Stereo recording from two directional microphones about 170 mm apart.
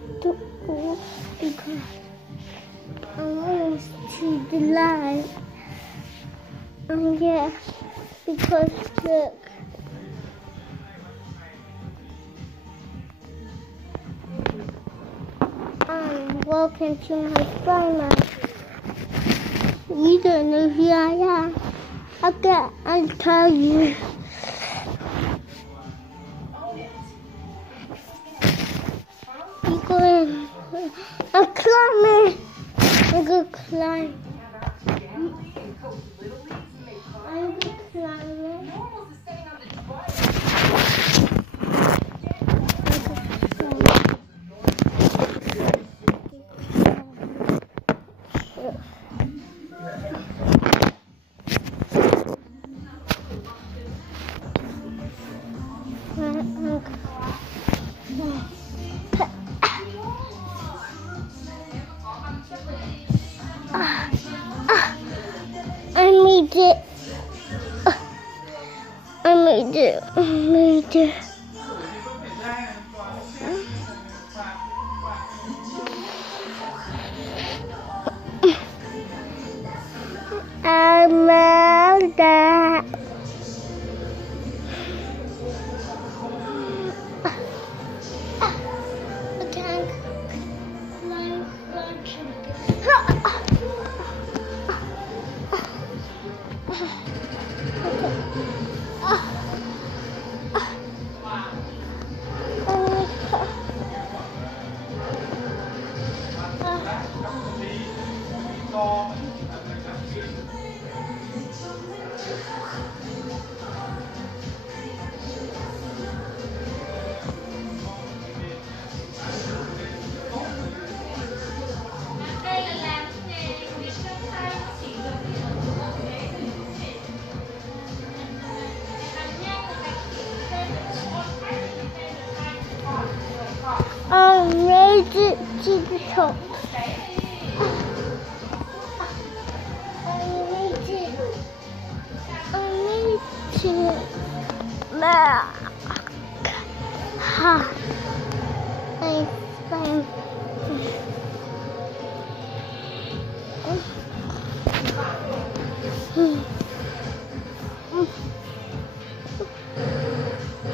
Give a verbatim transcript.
तो to the light. Oh yeah, because look. Um, welcome to my farm. You don't know who I am. Okay, I'll tell you. You going? I'm climbing. I'm gonna climb. I'm gonna climb. I made it. I made it. I made it. I made that. I made it to the top. I made it. I made it. Ha! I found.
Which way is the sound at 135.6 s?
25° left (ahead or behind).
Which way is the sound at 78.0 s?
5° left (ahead or behind).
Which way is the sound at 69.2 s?
Centre (ahead or behind).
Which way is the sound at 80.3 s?
15° right (ahead or behind).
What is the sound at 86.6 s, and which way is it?
Music, 10° right (ahead or behind).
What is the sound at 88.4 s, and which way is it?
Music, 25° right (ahead or behind).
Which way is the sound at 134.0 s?
20° left (ahead or behind).